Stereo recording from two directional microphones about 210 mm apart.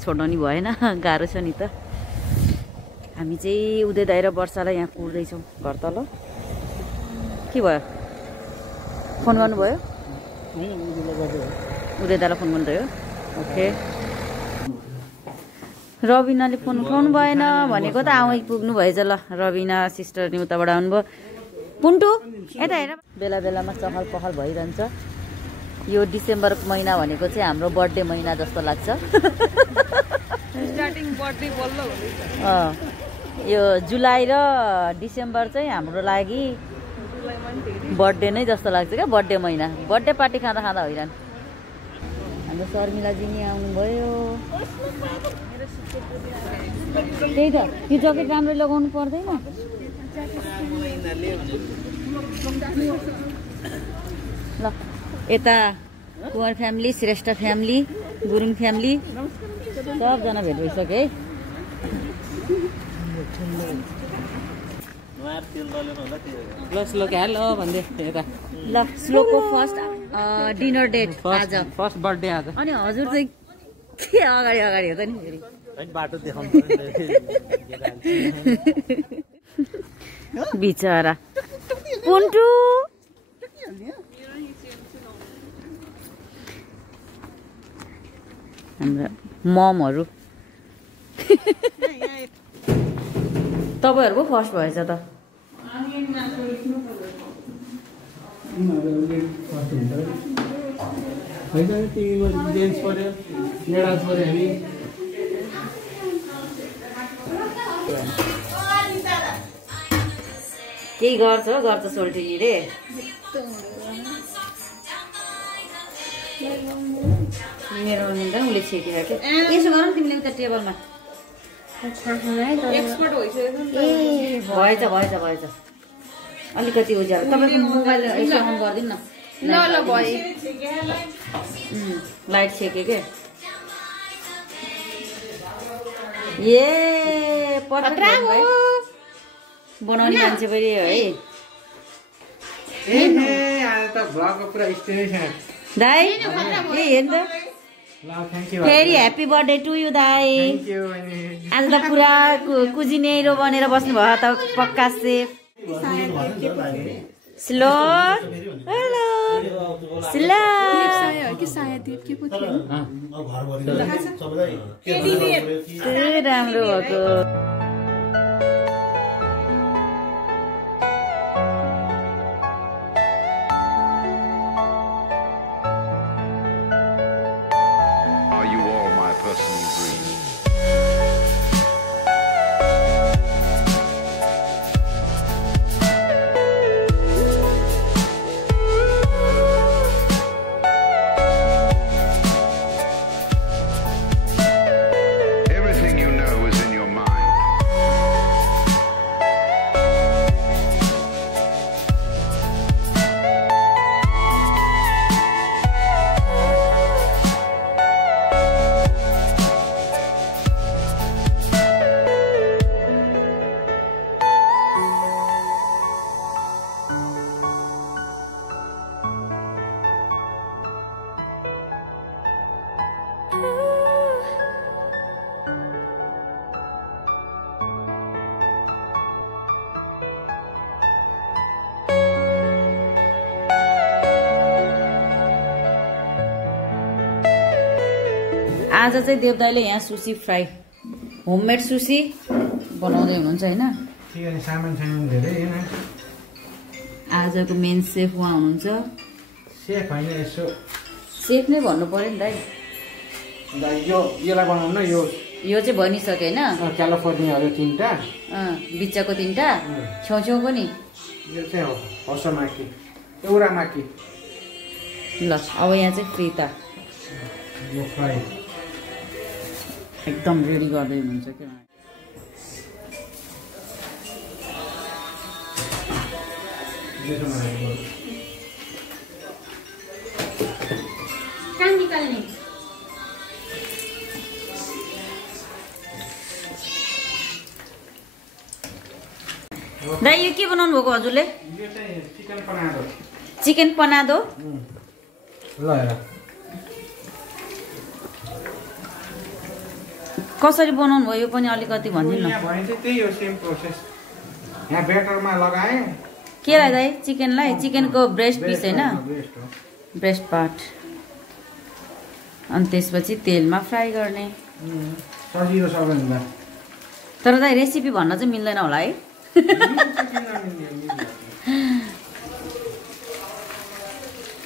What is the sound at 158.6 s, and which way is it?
Baby cry, centre (ahead or behind).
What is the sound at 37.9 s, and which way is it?
Speech, 10° left (ahead or behind).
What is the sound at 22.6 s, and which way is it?
Speech, centre (ahead or behind).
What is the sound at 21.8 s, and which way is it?
Speech, 20° left (ahead or behind).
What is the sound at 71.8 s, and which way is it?
Speech, 5° right (ahead or behind).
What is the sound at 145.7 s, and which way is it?
A woman's voice, 35° right (ahead or behind).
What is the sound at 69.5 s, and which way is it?
A woman's voice, 40° right (ahead or behind).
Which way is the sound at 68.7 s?
35° right (ahead or behind).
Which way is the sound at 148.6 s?
45° right (ahead or behind).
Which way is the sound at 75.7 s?
15° right (ahead or behind).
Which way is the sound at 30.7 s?
Centre (ahead or behind).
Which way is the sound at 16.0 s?
5° left (ahead or behind).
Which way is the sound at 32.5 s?
10° left (ahead or behind).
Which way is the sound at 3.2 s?
5° left (ahead or behind).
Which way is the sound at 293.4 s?
Centre (ahead or behind).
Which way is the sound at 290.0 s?
5° left (ahead or behind).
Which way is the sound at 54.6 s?
20° right (ahead or behind).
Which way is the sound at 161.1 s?
45° left (ahead or behind).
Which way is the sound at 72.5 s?
55° right (ahead or behind).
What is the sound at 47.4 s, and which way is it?
Speech, 30° right (ahead or behind).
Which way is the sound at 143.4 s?
50° right (ahead or behind).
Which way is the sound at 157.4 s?
Centre (ahead or behind).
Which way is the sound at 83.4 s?
10° right (ahead or behind).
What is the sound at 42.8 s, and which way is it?
Speech, 35° right (ahead or behind).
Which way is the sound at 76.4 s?
45° right (ahead or behind).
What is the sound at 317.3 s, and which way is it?
A woman's voice, centre (ahead or behind).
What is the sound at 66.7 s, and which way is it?
Speech, 25° right (ahead or behind).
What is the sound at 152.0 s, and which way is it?
Speech, 20° right (ahead or behind).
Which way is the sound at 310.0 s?
Centre (ahead or behind).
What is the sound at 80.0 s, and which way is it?
Speech, centre (ahead or behind).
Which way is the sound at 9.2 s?
15° right (ahead or behind).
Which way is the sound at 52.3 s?
45° right (ahead or behind).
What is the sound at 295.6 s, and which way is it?
Speech, 15° right (ahead or behind).